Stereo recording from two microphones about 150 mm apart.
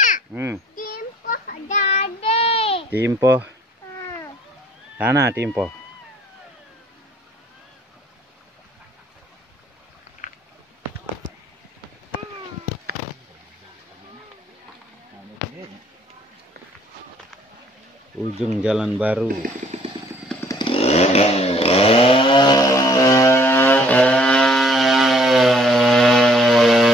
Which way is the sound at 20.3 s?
20° left (ahead or behind).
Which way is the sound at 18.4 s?
5° right (ahead or behind).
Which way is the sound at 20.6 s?
40° left (ahead or behind).